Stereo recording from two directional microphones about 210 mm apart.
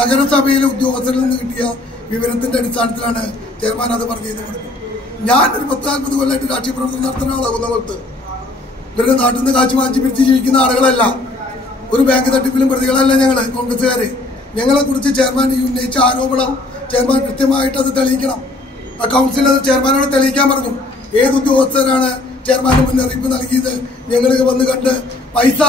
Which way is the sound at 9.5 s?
5° left (ahead or behind).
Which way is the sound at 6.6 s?
25° left (ahead or behind).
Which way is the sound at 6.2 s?
5° left (ahead or behind).